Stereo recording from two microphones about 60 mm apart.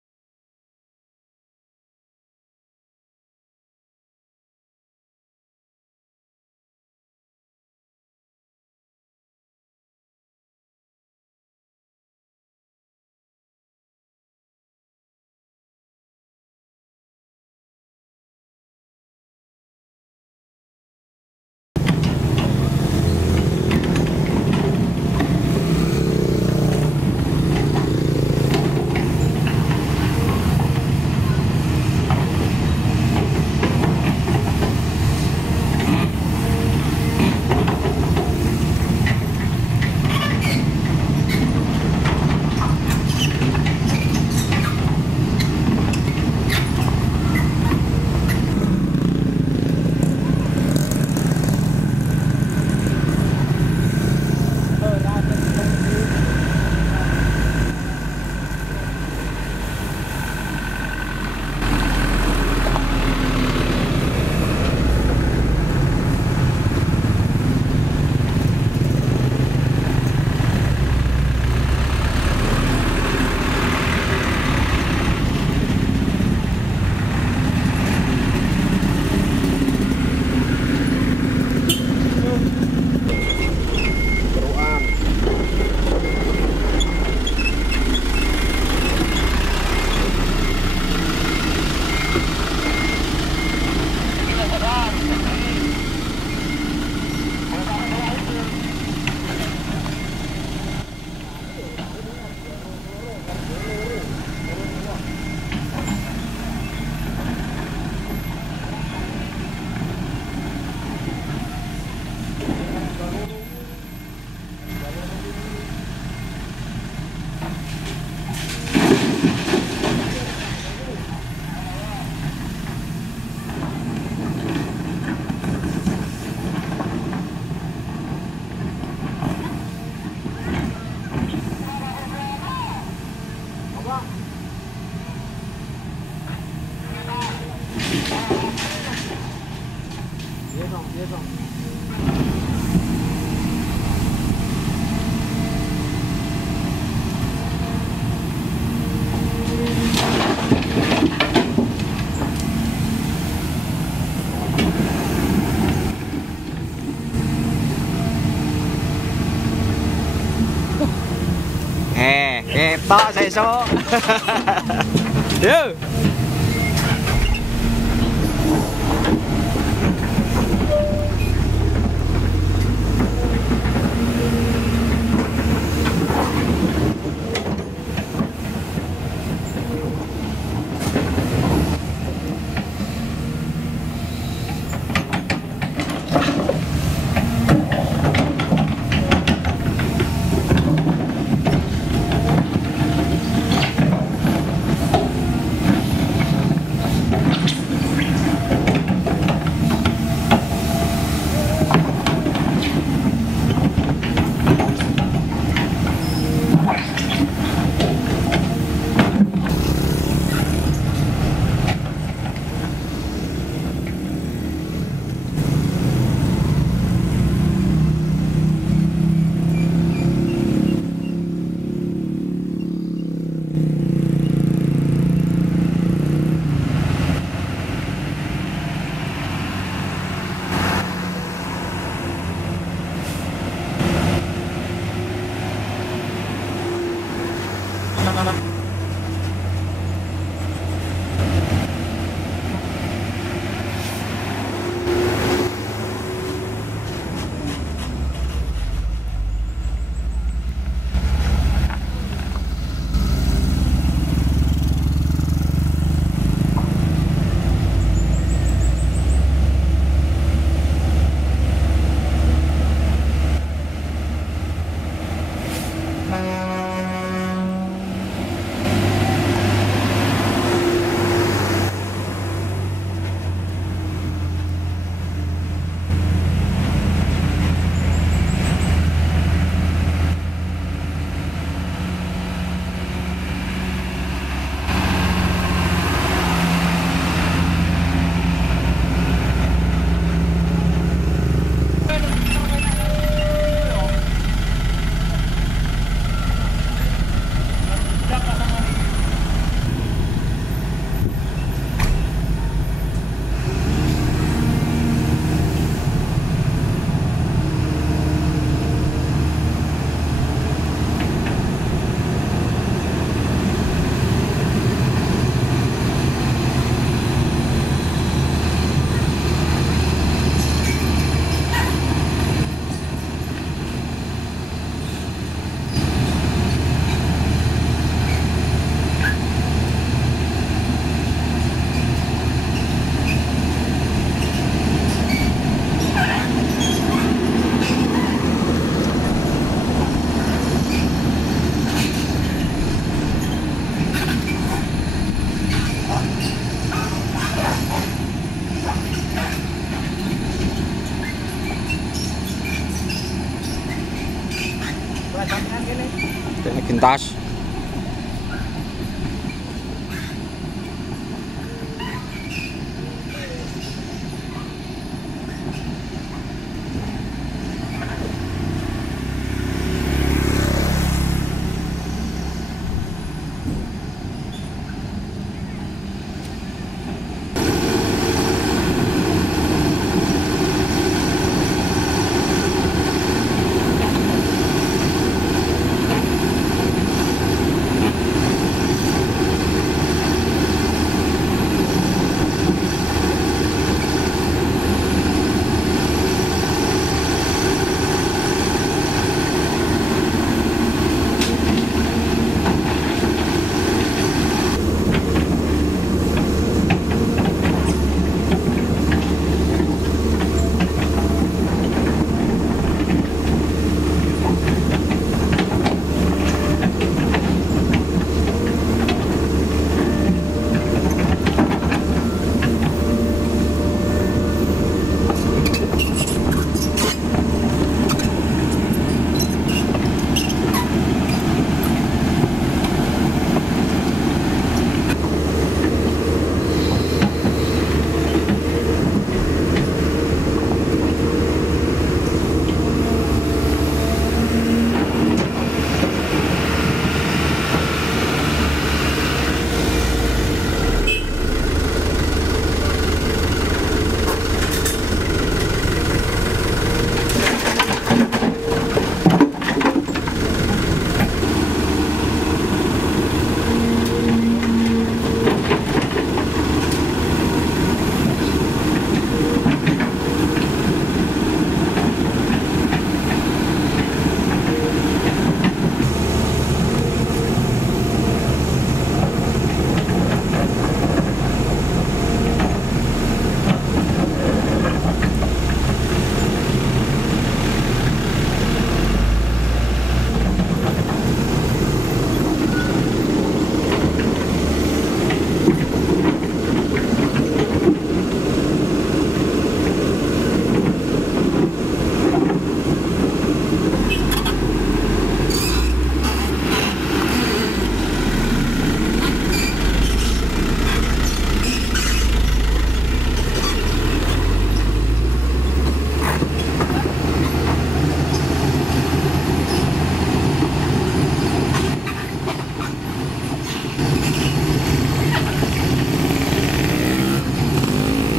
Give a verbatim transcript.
Ketok sesuk. Yo. Macintosh.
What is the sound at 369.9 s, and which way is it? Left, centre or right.
Vehicle, left.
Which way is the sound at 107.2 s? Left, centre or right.
Centre.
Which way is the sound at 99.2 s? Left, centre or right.
Centre.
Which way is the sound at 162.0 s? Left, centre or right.
Centre.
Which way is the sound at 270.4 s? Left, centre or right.
Left.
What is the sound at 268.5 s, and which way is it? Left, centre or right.
Vehicle, centre.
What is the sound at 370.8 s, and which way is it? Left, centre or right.
Vehicle, left.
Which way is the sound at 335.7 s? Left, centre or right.
Centre.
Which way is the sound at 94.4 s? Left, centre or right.
Centre.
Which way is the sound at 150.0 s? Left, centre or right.
Centre.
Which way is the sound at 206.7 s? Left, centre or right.
Centre.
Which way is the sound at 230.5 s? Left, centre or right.
Left.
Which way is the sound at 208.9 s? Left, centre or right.
Centre.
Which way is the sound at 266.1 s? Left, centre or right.
Centre.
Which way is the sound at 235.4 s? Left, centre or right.
Centre.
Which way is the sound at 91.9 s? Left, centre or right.
Centre.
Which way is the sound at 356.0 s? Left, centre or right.
Centre.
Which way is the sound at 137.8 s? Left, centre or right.
Centre.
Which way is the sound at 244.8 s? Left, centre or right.
Left.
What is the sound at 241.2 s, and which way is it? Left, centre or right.
Vehicle, centre.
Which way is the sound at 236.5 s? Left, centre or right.
Left.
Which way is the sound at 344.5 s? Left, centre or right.
Centre.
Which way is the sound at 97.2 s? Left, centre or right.
Centre.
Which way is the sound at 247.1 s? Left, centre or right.
Left.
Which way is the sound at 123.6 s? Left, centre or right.
Centre.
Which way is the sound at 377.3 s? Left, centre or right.
Right.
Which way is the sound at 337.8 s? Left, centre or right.
Left.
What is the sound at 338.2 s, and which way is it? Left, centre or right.
Vehicle, left.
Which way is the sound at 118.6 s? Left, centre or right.
Centre.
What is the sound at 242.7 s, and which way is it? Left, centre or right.
Vehicle, centre.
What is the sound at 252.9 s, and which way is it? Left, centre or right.
Vehicle, left.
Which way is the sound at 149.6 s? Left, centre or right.
Centre.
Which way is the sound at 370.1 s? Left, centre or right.
Left.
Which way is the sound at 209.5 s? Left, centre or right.
Left.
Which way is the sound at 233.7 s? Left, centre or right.
Centre.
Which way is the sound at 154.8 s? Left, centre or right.
Centre.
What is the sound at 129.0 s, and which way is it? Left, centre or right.
Vehicle, centre.